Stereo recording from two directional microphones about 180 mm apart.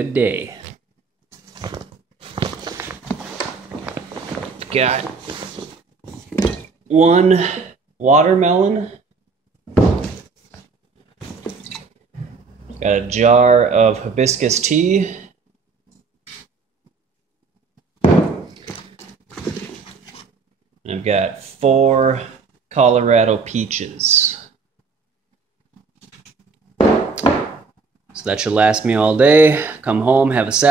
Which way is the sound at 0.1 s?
10° right (ahead or behind).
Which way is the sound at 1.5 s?
25° right (ahead or behind).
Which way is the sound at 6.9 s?
40° right (ahead or behind).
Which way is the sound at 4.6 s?
35° right (ahead or behind).